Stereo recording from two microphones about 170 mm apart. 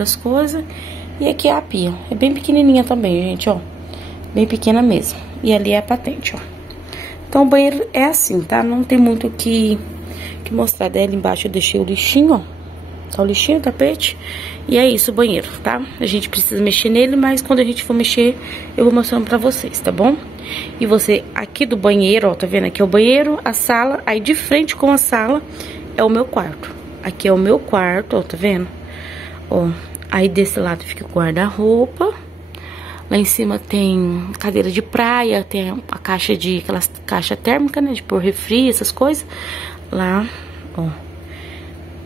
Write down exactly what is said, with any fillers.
as coisas. E aqui é a pia. É bem pequenininha também, gente, ó. Bem pequena mesmo. E ali é a patente, ó. Então, o banheiro é assim, tá? Não tem muito o que, que mostrar dela. Embaixo eu deixei o lixinho, ó. Tá o lixinho, o tapete. E é isso o banheiro, tá? A gente precisa mexer nele, mas quando a gente for mexer, eu vou mostrando pra vocês, tá bom? E você, aqui do banheiro, ó, tá vendo? Aqui é o banheiro, a sala, aí de frente com a sala é o meu quarto. Aqui é o meu quarto, ó, tá vendo? Ó, aí desse lado fica o guarda-roupa. Lá em cima tem cadeira de praia, tem a caixa de, aquelas caixa térmica, né? De pôr refri, essas coisas. Lá, ó.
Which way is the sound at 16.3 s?
10° left (ahead or behind).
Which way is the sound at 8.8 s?
5° left (ahead or behind).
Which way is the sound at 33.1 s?
5° right (ahead or behind).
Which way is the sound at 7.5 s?
15° left (ahead or behind).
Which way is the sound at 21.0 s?
Centre (ahead or behind).